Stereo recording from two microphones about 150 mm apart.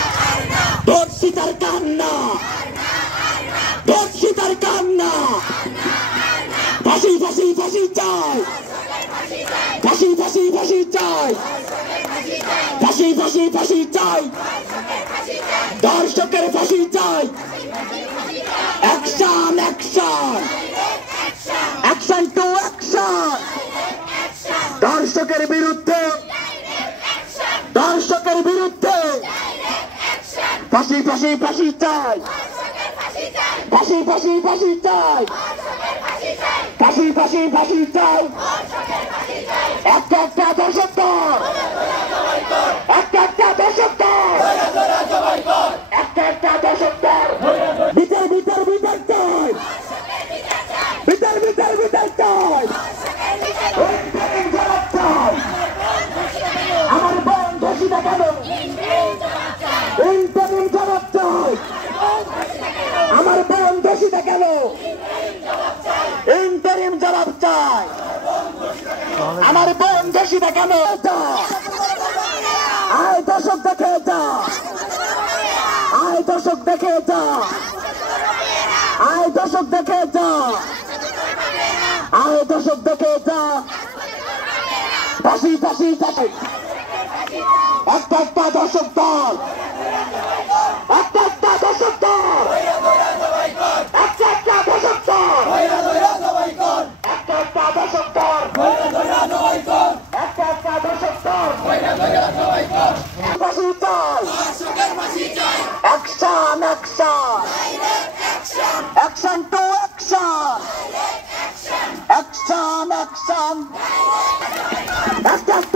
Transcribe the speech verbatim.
ধর্ষিতার কান্না, ধর্ষিতার কান্না, ফাঁসি ফাঁসি ফাঁসি চাই, ফাঁসি ফাঁসি ফাঁসি চাই, ফাঁসি ফাঁসি ফাঁসি চাই, ধর্ষকের ফাঁসি চাই। Action action action to action, ধর্ষকের বিরুদ্ধে, ধর্ষকের বিরুদ্ধে ফাঁসি ফাঁসি ফাঁসি চাই, ফাঁসি ফাঁসি ফাঁসি চাই, ফাঁসি ফাঁসি ফাঁসি চাই। একটা একটা দর্শক একটা একটা দর্শক একটা একটা দর্শক ভিতর ভিতর ভিতর চাই, ভিতর ভিতর ভিতর চাই। আমার বোন ধর্ষিতা কেন, ইন্টারভিউ জবাব চাই। আমার বোন ধর্ষিতা কেন, ইন্টারিম জবাব চাই। আমার বোন ধর্ষিতা কেন, আয় দর্শক দেখে যা, আয় দর্শক দেখে যা, আয় দর্শক দেখে যা, আয় দর্শক দেখে যা। ফাঁসি ফাঁসি চাই, একটা একটা দর্শক দল, একটা একটা দর্শক দল, একটা একটা দর্শক দল, একটা একটা দর্শক দল, একটা একটা দর্শক দল। ফাঁসি চাই, action action action to action, action action একটা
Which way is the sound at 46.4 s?
45° right (ahead or behind).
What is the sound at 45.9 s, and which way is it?
Battle cry, 45° right (ahead or behind).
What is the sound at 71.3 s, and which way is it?
Speech, 55° left (ahead or behind).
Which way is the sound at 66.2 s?
50° right (ahead or behind).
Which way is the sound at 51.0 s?
60° right (ahead or behind).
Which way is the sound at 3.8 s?
50° left (ahead or behind).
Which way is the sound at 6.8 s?
45° left (ahead or behind).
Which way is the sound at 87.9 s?
45° right (ahead or behind).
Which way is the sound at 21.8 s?
40° left (ahead or behind).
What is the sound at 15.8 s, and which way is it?
Music, 55° left (ahead or behind).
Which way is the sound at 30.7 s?
25° left (ahead or behind).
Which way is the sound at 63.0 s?
50° right (ahead or behind).